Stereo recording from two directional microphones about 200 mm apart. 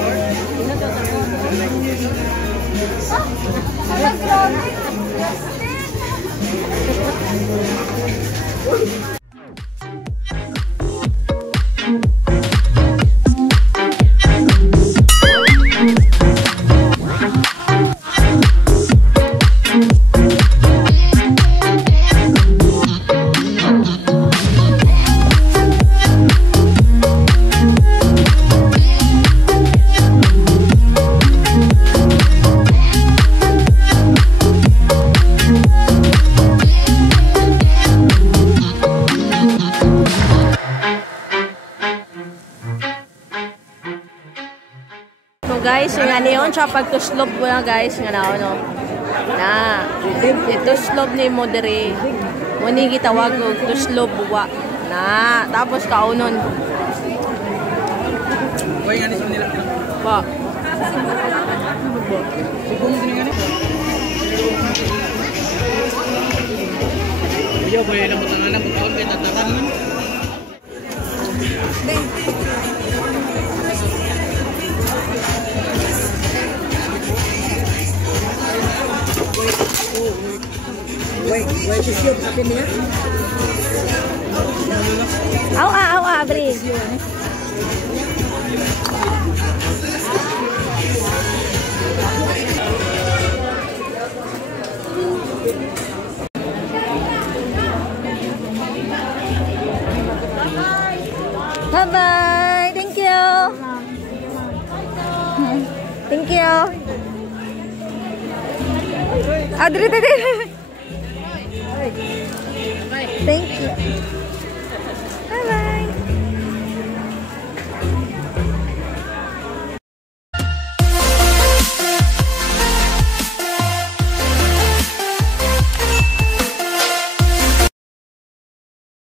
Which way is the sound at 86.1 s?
5° left (ahead or behind).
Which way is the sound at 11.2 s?
Centre (ahead or behind).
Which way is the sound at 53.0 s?
Centre (ahead or behind).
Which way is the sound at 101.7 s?
25° left (ahead or behind).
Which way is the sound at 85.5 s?
10° left (ahead or behind).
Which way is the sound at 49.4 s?
5° right (ahead or behind).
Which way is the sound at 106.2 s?
20° left (ahead or behind).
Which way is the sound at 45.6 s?
Centre (ahead or behind).